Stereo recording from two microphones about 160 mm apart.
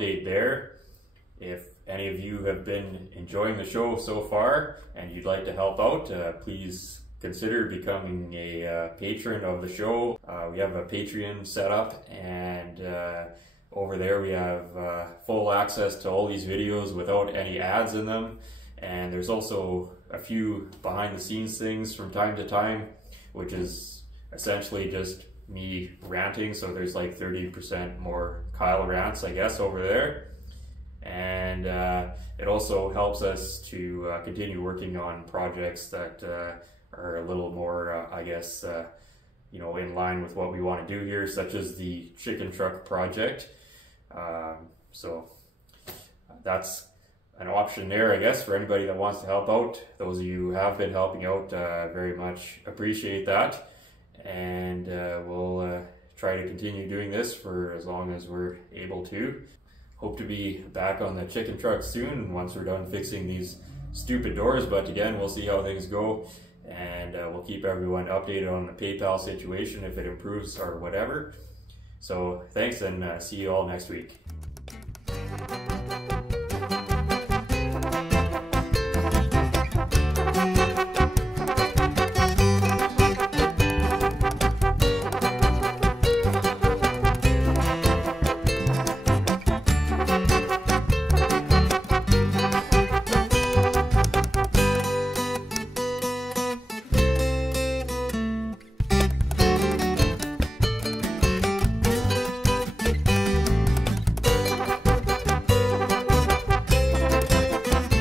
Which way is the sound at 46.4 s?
30° right (ahead or behind).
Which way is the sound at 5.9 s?
30° right (ahead or behind).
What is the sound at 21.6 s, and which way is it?
Speech, 30° right (ahead or behind).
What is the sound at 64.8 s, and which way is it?
Speech, 30° right (ahead or behind).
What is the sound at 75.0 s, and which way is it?
Music, centre (ahead or behind).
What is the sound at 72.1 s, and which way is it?
Speech, 25° right (ahead or behind).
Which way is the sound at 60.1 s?
30° right (ahead or behind).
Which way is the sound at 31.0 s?
30° right (ahead or behind).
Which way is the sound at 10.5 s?
30° right (ahead or behind).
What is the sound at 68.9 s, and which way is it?
Speech, 30° right (ahead or behind).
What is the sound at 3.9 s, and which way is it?
Speech, 30° right (ahead or behind).